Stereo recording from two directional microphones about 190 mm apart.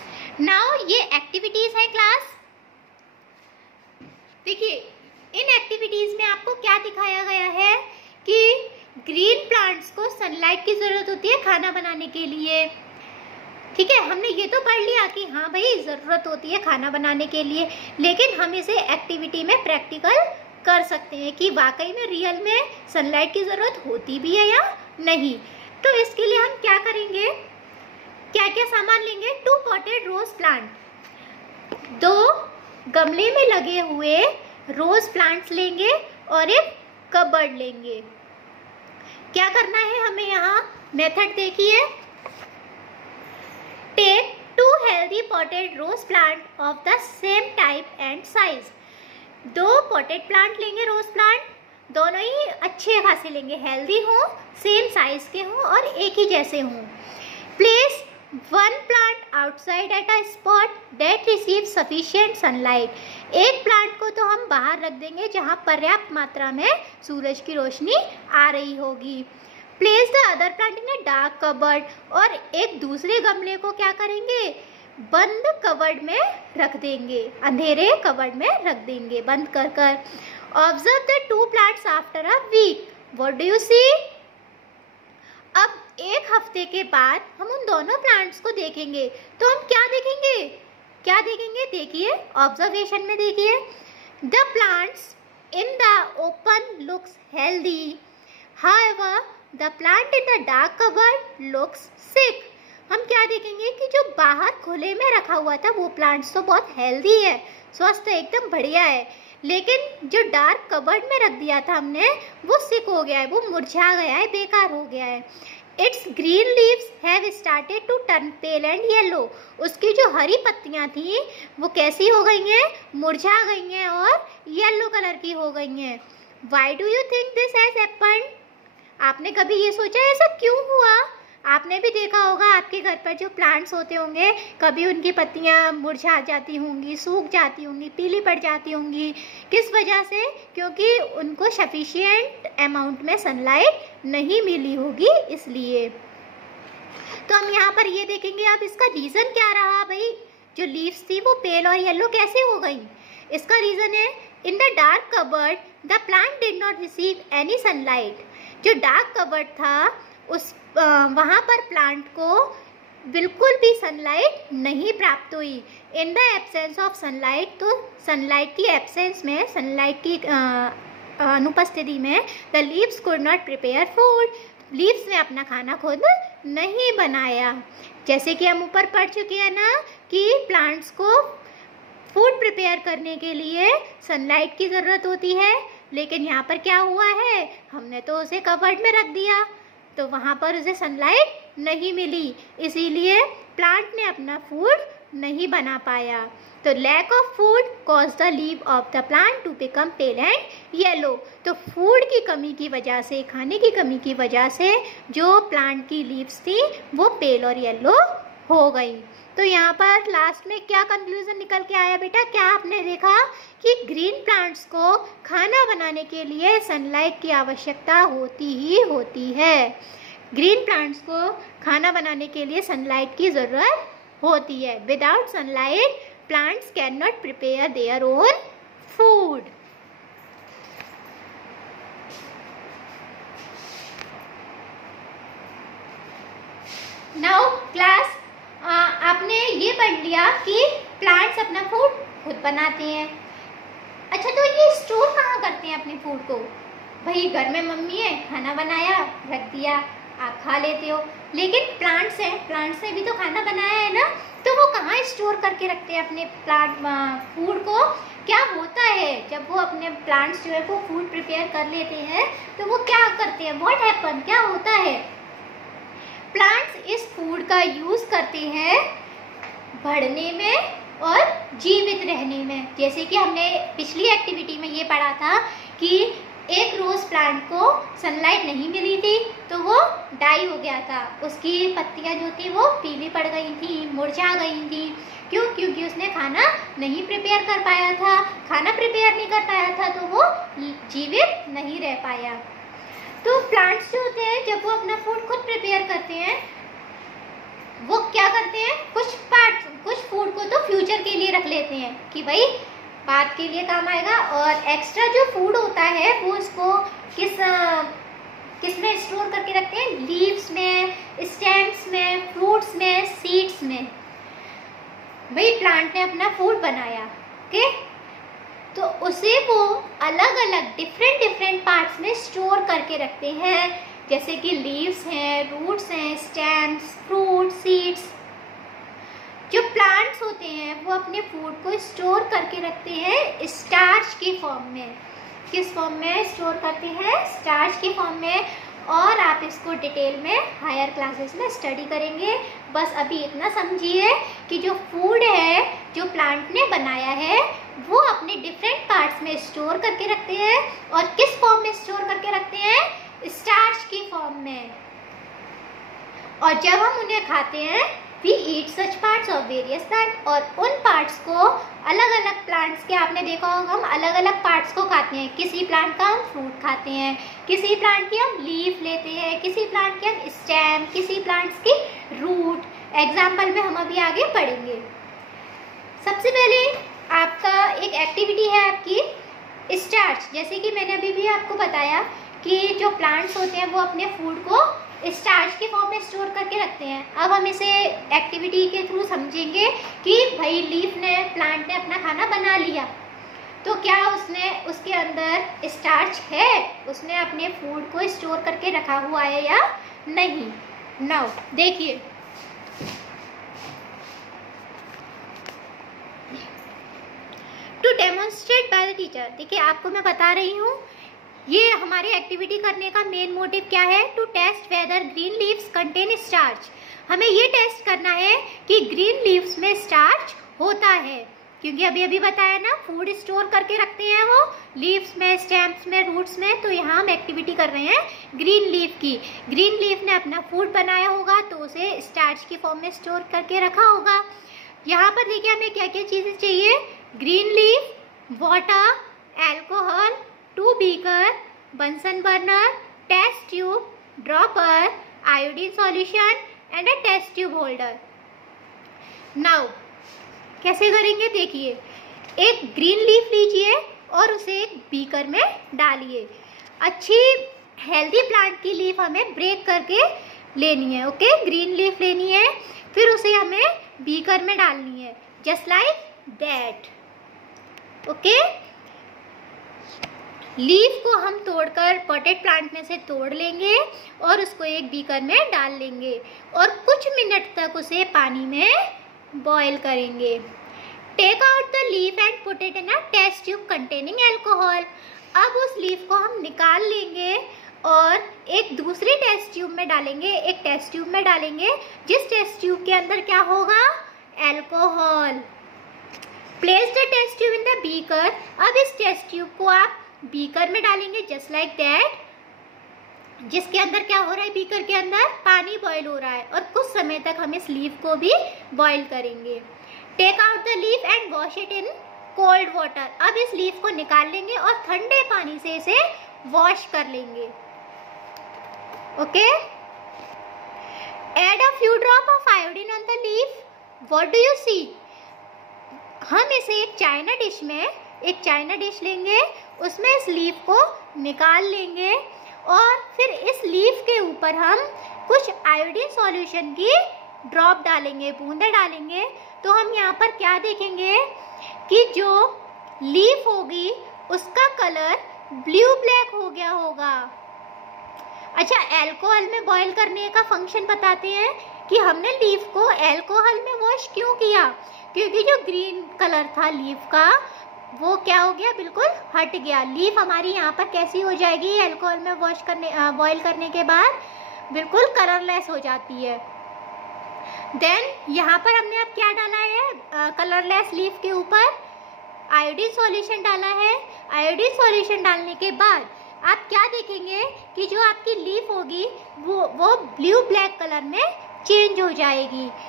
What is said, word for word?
Now ये activities है class. देखिए इन एक्टिविटीज में आपको क्या दिखाया गया है कि ग्रीन प्लांट्स को सनलाइट की जरूरत होती है खाना बनाने के लिए। ठीक है, हमने ये तो पढ़ लिया कि हाँ भाई ज़रूरत होती है खाना बनाने के लिए, लेकिन हम इसे एक्टिविटी में प्रैक्टिकल कर सकते हैं कि वाकई में रियल में सनलाइट की ज़रूरत होती भी है या नहीं। तो इसके लिए हम क्या करेंगे, क्या क्या सामान लेंगे। टू पॉटेड रोज प्लांट, दो गमले में लगे हुए रोज प्लांट्स लेंगे और एक कबर्ड लेंगे। क्या करना है हमें यहाँ, मेथड देखिए। Take to healthy potted rose plant of the same type and size. दो पॉटेड प्लांट लेंगे, रोज प्लांट, दोनों ही अच्छे खासे लेंगे, हेल्दी हों, सेम साइज के हों और एक ही जैसे हों। Place one plant outside at a spot that receive sufficient sunlight. एक प्लांट को तो हम बाहर रख देंगे जहाँ पर्याप्त मात्रा में सूरज की रोशनी आ रही होगी। Place the other plant in a dark cupboard, और एक दूसरे गमले को क्या करेंगे, बंद कबर्ड में रख देंगे, अंधेरे कबर्ड में रख देंगे बंद कर कर। Observe the two plants after a week, what do you see. अब एक हफ्ते के बाद हम उन दोनों प्लांट्स को देखेंगे तो हम क्या देखेंगे, क्या देखेंगे, देखिए ऑब्जर्वेशन में देखिए। The plants in the open looks healthy, however the plant in the dark cupboard looks सिक। हम क्या देखेंगे कि जो बाहर खुले में रखा हुआ था वो प्लांट्स तो बहुत हेल्दी है, स्वस्थ है, एकदम बढ़िया है, लेकिन जो डार्क कबर्ड में रख दिया था हमने वो सिक हो गया है, वो मुरझा गया है, बेकार हो गया है। It's green leaves have started to turn pale and yellow. उसकी जो हरी पत्तियां थी वो कैसी हो गई हैं, मुरझा गई हैं और येलो कलर की हो गई हैं। Why do you think this has happened. आपने कभी ये सोचा ऐसा क्यों हुआ। आपने भी देखा होगा आपके घर पर जो प्लांट्स होते होंगे, कभी उनकी पत्तियां मुरझा जाती होंगी, सूख जाती होंगी, पीली पड़ जाती होंगी। किस वजह से, क्योंकि उनको सफिशिएंट अमाउंट में सनलाइट नहीं मिली होगी इसलिए। तो हम यहाँ पर ये देखेंगे अब इसका रीज़न क्या रहा भाई, जो लीव्स थी वो पेल और येलो कैसे हो गई। इसका रीज़न है in the dark cupboard the plant did not receive any sunlight. जो डार्क कबर्ड था उस वहाँ पर प्लांट को बिल्कुल भी सनलाइट नहीं प्राप्त हुई। In the absence of sunlight, तो सनलाइट की एब्सेंस में, सनलाइट की अनुपस्थिति में, the leaves could not prepare food, leaves ने अपना खाना खुद नहीं बनाया। जैसे कि हम ऊपर पढ़ चुके हैं ना कि प्लांट्स को फूड प्रिपेयर करने के लिए सनलाइट की ज़रूरत होती है, लेकिन यहाँ पर क्या हुआ है, हमने तो उसे कवर्ड में रख दिया, तो वहाँ पर उसे सनलाइट नहीं मिली, इसीलिए प्लांट ने अपना फूड नहीं बना पाया। तो lack of food cause the leave of the plant to become pale and yellow, तो फूड की कमी की वजह से, खाने की कमी की वजह से जो प्लांट की लीव्स थी वो पेल और येलो हो गई। तो यहाँ पर लास्ट में क्या कंक्लूजन निकल के आया बेटा, क्या आपने देखा कि ग्रीन प्लांट्स को खाना बनाने के लिए सनलाइट की आवश्यकता होती ही होती है। ग्रीन प्लांट्स को खाना बनाने के लिए सनलाइट की ज़रूरत होती है। Without sunlight plants can not prepare their own food. Now class, आपने ये पढ़ लिया कि प्लांट्स अपना फूड खुद बनाते हैं। अच्छा, तो ये स्टोर कहाँ करते हैं अपने फूड को? भाई घर में मम्मी है, खाना बनाया, रख दिया, आप खा लेते हो, लेकिन प्लांट्स हैं, प्लांट्स ने भी तो खाना बनाया है ना, तो वो कहाँ स्टोर करके रखते हैं अपने प्लांट फूड को? क्या होता है जब वो अपने प्लांट्स जो है वो फूड प्रिपेयर कर लेते हैं, तो वो क्या करते हैं, व्हाट हैपन, क्या होता है? प्लांट्स इस फूड का यूज़ करते हैं बढ़ने में और जीवित रहने में। जैसे कि हमने पिछली एक्टिविटी में ये पढ़ा था कि एक रोज़ प्लांट को सनलाइट नहीं मिली थी तो वो डाई हो गया था, उसकी पत्तियां जो थी वो पीली पड़ गई थी, मुरझा गई थी। क्यों? क्योंकि उसने खाना नहीं प्रिपेयर कर पाया था। खाना प्रिपेयर नहीं कर पाया था तो वो जीवित नहीं रह पाया। तो प्लांट्स जो होते हैं जब वो अपना फूड खुद प्रिपेयर करते हैं, वो क्या करते हैं, कुछ पार्ट कुछ फूड को तो फ्यूचर के लिए रख लेते हैं कि भाई बाद के लिए काम आएगा, और एक्स्ट्रा जो फूड होता है वो उसको किस किसमें स्टोर करके रखते हैं? लीव्स में, स्टेम्स में, फ्रूट्स में, सीड्स में। भाई प्लांट ने अपना फूड बनाया, ओके, तो उसे वो अलग अलग डिफरेंट डिफरेंट पार्ट्स में स्टोर करके रखते हैं, जैसे कि लीव्स हैं, रूट्स हैं, स्टेम्स, फ्रूट, सीड्स। जो प्लांट्स होते हैं वो अपने फूड को स्टोर करके रखते हैं स्टार्च के फॉर्म में। किस फॉर्म में स्टोर करते हैं? स्टार्च के फॉर्म में। और आप इसको डिटेल में हायर क्लासेस में स्टडी करेंगे। बस अभी इतना समझिए कि जो फूड है जो प्लांट ने बनाया है वो अपने डिफरेंट पार्ट्स में स्टोर करके रखते हैं। और किस फॉर्म में स्टोर करके रखते हैं? स्टार्च की फॉर्म में। और जब हम उन्हें खाते हैं we eat such parts of various plant, और उन पार्ट्स को अलग अलग प्लांट्स के, आपने देखा होगा हम अलग अलग पार्ट्स को खाते हैं। किसी प्लांट का हम फ्रूट खाते हैं, किसी प्लांट की हम लीफ लेते हैं, किसी प्लांट के हम स्टेम, किसी प्लांट्स की रूट। एग्जाम्पल में हम अभी आगे पढ़ेंगे। सबसे पहले आपका एक एक्टिविटी है आपकी स्टार्च। जैसे कि मैंने अभी भी आपको बताया कि जो प्लांट्स होते हैं वो अपने फूड को स्टार्च के फॉर्म में स्टोर करके रखते हैं। अब हम इसे एक्टिविटी के थ्रू समझेंगे कि भाई लीफ ने, प्लांट ने अपना खाना बना लिया, तो क्या उसने उसके अंदर स्टार्च है? उसने अपने फूड को स्टोर करके रखा हुआ है या नहीं? नाउ देखिए, to demonstrate by the teacher. देखिए आपको मैं बता रही हूँ, ये हमारी एक्टिविटी करने का मेन मोटिव क्या है? To test weather green leaves contain starch. हमें ये टेस्ट करना है कि ग्रीन लीव्स में स्टार्च होता है, क्योंकि अभी अभी बताया ना फूड स्टोर करके रखते हैं वो लीव्स में, स्टेम्स में, रूट्स में। तो यहाँ हम एक्टिविटी कर रहे हैं ग्रीन लीफ की। ग्रीन लीफ ने अपना फूड बनाया होगा तो उसे स्टार्च की फॉर्म में स्टोर करके रखा होगा। यहाँ पर देखिए हमें क्या क्या चीज़ें चाहिए? Green leaf, water, alcohol, to beaker, Bunsen burner, test tube, dropper, iodine solution and a test tube holder. Now कैसे करेंगे? देखिए, एक ग्रीन लीफ लीजिए और उसे एक बीकर में डालिए। अच्छी हेल्दी प्लांट की लीफ हमें ब्रेक करके लेनी है, ओके, ग्रीन लीफ लेनी है, फिर उसे हमें बीकर में डालनी है, just like that, okay. Leaf को हम तोड़कर पॉटेड प्लांट में से तोड़ लेंगे और उसको एक बीकर में डाल लेंगे और कुछ मिनट तक उसे पानी में बॉईल करेंगे। Take out the leaf and put it in a test tube containing alcohol. अब उस लीफ को हम निकाल लेंगे और एक दूसरे टेस्ट ट्यूब में डालेंगे, एक टेस्ट ट्यूब में डालेंगे जिस टेस्ट ट्यूब के अंदर क्या होगा? Alcohol. Place the test tube in the beaker. अब इस टेस्ट ट्यूब को आप बीकर में डालेंगे जस्ट लाइक दैट, जिसके अंदर क्या हो रहा है? बीकर के अंदर पानी बॉईल हो रहा है और कुछ समय तक हम इस लीफ को भी बॉईल करेंगे। Take out the leaf and wash it in cold water. अब इस लीफ को निकाल लेंगे और ठंडे पानी से इसे वॉश कर लेंगे, okay. Add a few drop of iodine on the leaf. What do you see? हम इसे एक चाइना डिश में, एक चाइना डिश लेंगे, उसमें इस लीफ को निकाल लेंगे और फिर इस लीफ के ऊपर हम कुछ आयोडीन सॉल्यूशन की ड्रॉप डालेंगे, बूंदे डालेंगे। तो हम यहाँ पर क्या देखेंगे कि जो लीफ होगी उसका कलर ब्लू ब्लैक हो गया होगा। अच्छा, एल्कोहल में बॉईल करने का फंक्शन बताते हैं कि हमने लीफ को एल्कोहल में वॉश क्यों किया, क्योंकि जो ग्रीन कलर था लीफ का वो क्या हो गया? बिल्कुल हट गया। लीफ हमारी यहाँ पर कैसी हो जाएगी? अल्कोहल में वॉश करने बॉईल करने के बाद बिल्कुल कलरलेस हो जाती है। देन यहाँ पर हमने अब क्या डाला है? कलरलेस लीफ के ऊपर आयोडीन सॉल्यूशन डाला है। आयोडीन सॉल्यूशन डालने के बाद आप क्या देखेंगे कि जो आपकी लीफ होगी वो वो ब्लू ब्लैक कलर में चेंज हो जाएगी।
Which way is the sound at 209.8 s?
45° right (ahead or behind).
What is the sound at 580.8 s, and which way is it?
A woman's voice, 40° right (ahead or behind).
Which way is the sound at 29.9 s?
40° right (ahead or behind).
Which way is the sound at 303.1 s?
Centre (ahead or behind).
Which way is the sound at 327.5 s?
5° left (ahead or behind).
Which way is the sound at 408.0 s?
25° right (ahead or behind).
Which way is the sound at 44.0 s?
35° right (ahead or behind).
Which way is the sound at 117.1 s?
45° right (ahead or behind).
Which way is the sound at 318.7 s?
Centre (ahead or behind).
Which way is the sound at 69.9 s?
40° right (ahead or behind).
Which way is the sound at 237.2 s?
Centre (ahead or behind).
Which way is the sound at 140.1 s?
45° right (ahead or behind).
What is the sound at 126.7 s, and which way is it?
A woman's voice, 45° right (ahead or behind).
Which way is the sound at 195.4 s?
40° right (ahead or behind).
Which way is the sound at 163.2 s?
45° right (ahead or behind).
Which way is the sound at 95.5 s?
40° right (ahead or behind).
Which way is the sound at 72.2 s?
40° right (ahead or behind).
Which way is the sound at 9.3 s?
35° right (ahead or behind).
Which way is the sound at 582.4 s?
10° right (ahead or behind).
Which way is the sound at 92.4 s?
45° right (ahead or behind).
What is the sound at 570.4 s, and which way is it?
A woman's voice, 35° right (ahead or behind).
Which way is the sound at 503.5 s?
40° right (ahead or behind).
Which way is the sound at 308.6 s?
10° left (ahead or behind).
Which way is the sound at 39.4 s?
35° right (ahead or behind).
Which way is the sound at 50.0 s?
35° right (ahead or behind).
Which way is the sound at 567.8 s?
35° right (ahead or behind).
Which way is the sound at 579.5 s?
90° right.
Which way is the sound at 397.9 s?
Centre (ahead or behind).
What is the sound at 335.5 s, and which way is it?
A child's voice, centre (ahead or behind).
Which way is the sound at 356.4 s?
5° right (ahead or behind).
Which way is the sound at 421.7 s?
40° right (ahead or behind).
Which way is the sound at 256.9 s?
5° right (ahead or behind).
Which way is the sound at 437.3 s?
40° right (ahead or behind).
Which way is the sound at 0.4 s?
50° right (ahead or behind).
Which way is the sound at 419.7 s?
40° right (ahead or behind).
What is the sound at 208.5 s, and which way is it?
A woman's voice, 90° right.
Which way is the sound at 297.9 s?
Centre (ahead or behind).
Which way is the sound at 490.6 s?
40° right (ahead or behind).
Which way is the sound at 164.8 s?
45° right (ahead or behind).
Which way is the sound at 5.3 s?
30° right (ahead or behind).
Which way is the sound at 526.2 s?
40° right (ahead or behind).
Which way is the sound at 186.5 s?
45° right (ahead or behind).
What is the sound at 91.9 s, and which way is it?
Speech, 90° right.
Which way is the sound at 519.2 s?
40° right (ahead or behind).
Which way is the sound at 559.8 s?
45° right (ahead or behind).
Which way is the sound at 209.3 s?
45° right (ahead or behind).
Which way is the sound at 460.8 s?
40° right (ahead or behind).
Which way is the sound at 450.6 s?
40° right (ahead or behind).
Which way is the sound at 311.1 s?
5° left (ahead or behind).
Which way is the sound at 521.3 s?
45° right (ahead or behind).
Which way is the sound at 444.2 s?
40° right (ahead or behind).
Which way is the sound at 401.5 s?
25° right (ahead or behind).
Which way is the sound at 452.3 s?
35° right (ahead or behind).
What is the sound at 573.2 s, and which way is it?
A woman's voice, 40° right (ahead or behind).